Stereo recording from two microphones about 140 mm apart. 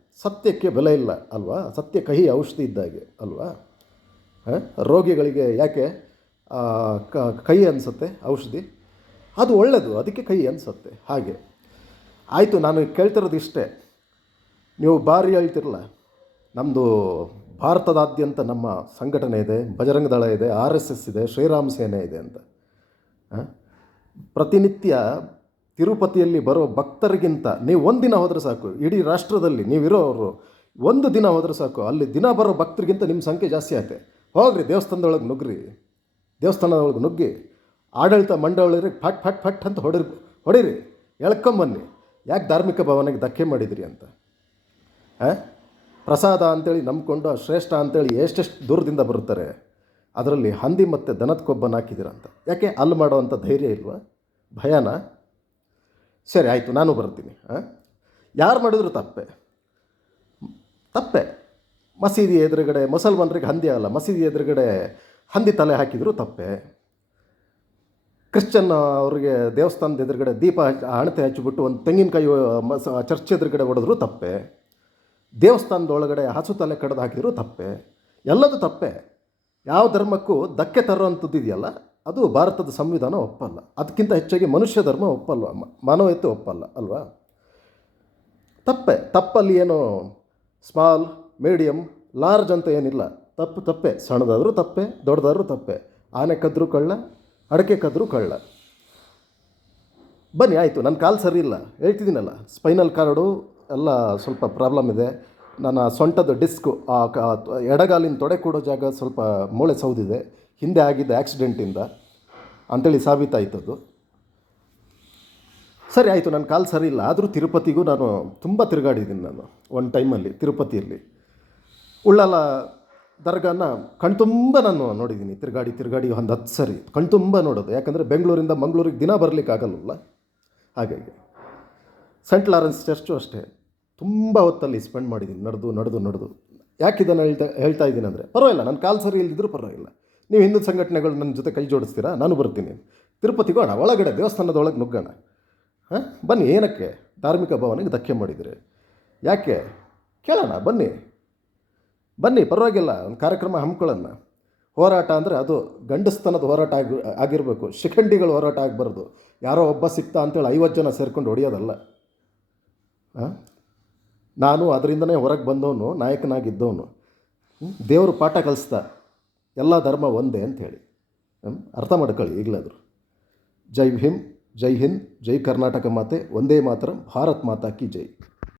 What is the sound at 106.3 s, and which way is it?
A man's voice, 15° right (ahead or behind).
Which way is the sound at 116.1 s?
20° right (ahead or behind).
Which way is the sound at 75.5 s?
15° right (ahead or behind).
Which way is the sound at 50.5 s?
20° right (ahead or behind).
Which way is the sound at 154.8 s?
55° right (ahead or behind).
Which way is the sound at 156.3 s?
70° right (ahead or behind).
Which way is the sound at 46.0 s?
20° right (ahead or behind).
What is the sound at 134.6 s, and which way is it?
A man's voice, 60° right (ahead or behind).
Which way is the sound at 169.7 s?
60° right (ahead or behind).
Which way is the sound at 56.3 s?
20° right (ahead or behind).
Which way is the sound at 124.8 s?
5° left (ahead or behind).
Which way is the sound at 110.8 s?
10° right (ahead or behind).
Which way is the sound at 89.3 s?
15° right (ahead or behind).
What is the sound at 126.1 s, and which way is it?
Speech, 20° right (ahead or behind).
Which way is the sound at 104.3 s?
Centre (ahead or behind).